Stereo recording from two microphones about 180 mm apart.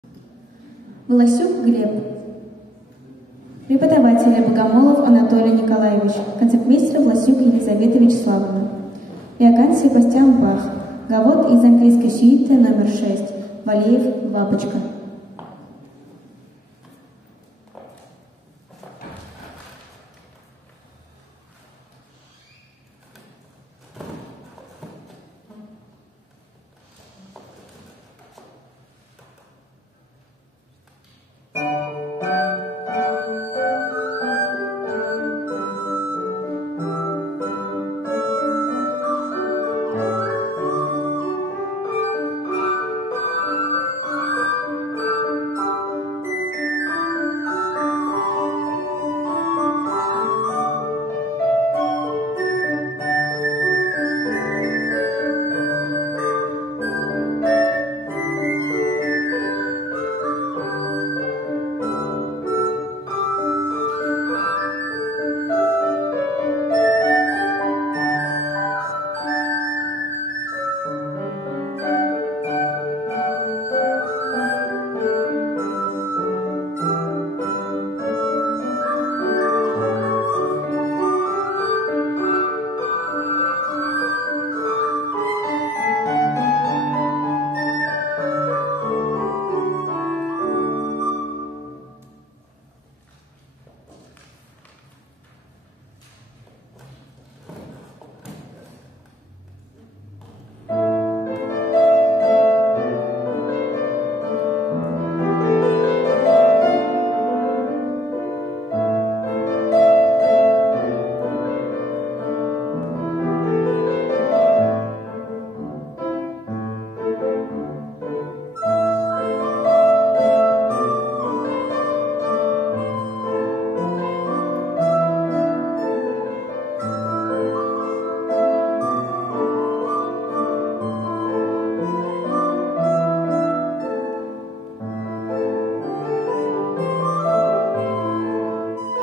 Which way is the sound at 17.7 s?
Centre (ahead or behind).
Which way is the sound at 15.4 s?
15° right (ahead or behind).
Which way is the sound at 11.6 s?
50° right (ahead or behind).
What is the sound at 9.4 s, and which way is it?
A woman's voice, 50° right (ahead or behind).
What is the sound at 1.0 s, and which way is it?
A woman's voice, 50° right (ahead or behind).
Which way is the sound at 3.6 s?
50° right (ahead or behind).